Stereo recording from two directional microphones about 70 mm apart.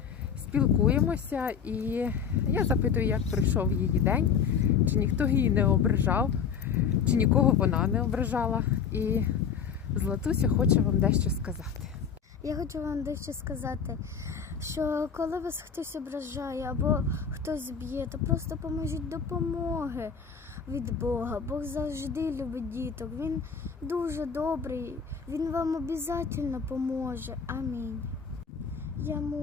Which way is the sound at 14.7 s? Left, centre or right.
Right.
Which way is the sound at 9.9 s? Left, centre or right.
Centre.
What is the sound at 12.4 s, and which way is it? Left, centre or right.
Speech, right.